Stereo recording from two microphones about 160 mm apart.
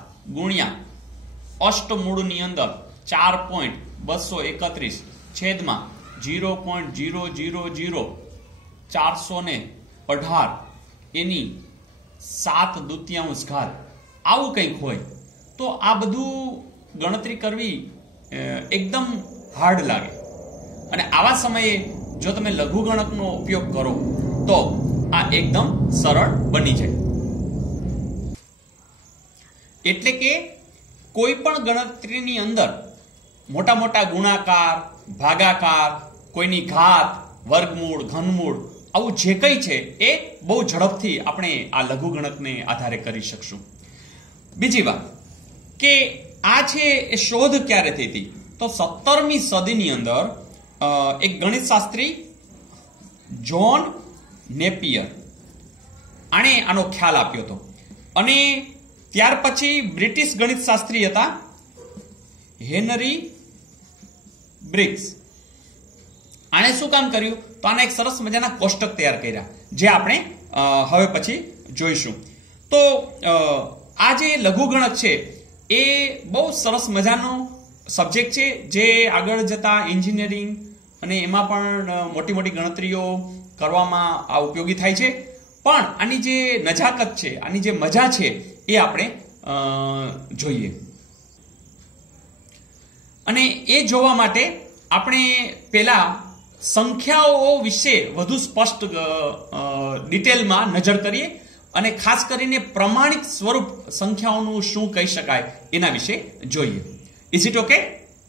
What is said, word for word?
गुणिया अष्टमूळनी अंदर चार पॉइंट बसो एकत्रीस छेद में zero point zero zero zero चार सौ ने अठार एनी सात द्वितीयांश घात आवुं कंईक होय तो आ बधुं गणतरी करवी एकदम हार्ड लागे अने आवा समये जो तमे लघुगणकनो उपयोग करो तो आ एकदम सरळ बनी जाय। एटले के कोई पण गणतरीनी अंदर मोटा मोटा गुणाकार भागाकार कोईनी घात वर्गमूळ घनमूळ आवुं जे कई छे ए बहु झड़पथी आपणे आ लघुगणकने आधारे करी शकशुं। बीजी वात के आ छे शोध क्यारे थई हती तो सत्तरमी सदीनी अंदर एक गणितशास्त्री जॉन नेपियर आणे आनो ख्याल आप्यो हतो अने त्यार पछी ब्रिटिश गणितशास्त्री हता हेनरी ब्रिग्स आने शुं काम कर्युं तो आने एक सरस मजाना कोष्टक तैयार कर्या जे आपणे हवे पछी जोईशुं। तो आ जे लघुगणक छे ए बहु सरस मजानो सब्जेक्ट छे जे आगळ जता एन्जिनियरिंग अने एमां पण मोटी मोटी गणतरीओ करवामां आ उपयोगी थाय छे पण आनी जे नजाकत छे आनी जे मजा छे ए आपणे जोईए अने ए जोवा माटे आपणे पेला संख्याओ विषे वधु स्पष्ट डिटेल में नजर करिए अने खास करीने प्रमाणित स्वरूप संख्याओनुं शुं कही शकाय एना विषे जोईए। Is it okay?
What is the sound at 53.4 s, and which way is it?
Speech, 50° right (ahead or behind).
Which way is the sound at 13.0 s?
50° right (ahead or behind).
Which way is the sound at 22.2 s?
55° right (ahead or behind).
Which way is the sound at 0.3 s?
50° right (ahead or behind).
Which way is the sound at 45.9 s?
55° right (ahead or behind).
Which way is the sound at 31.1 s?
50° right (ahead or behind).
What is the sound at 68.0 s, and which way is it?
A woman's voice, 55° right (ahead or behind).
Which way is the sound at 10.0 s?
55° right (ahead or behind).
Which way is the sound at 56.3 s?
55° right (ahead or behind).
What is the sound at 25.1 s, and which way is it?
A man's voice, 60° right (ahead or behind).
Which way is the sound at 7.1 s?
55° right (ahead or behind).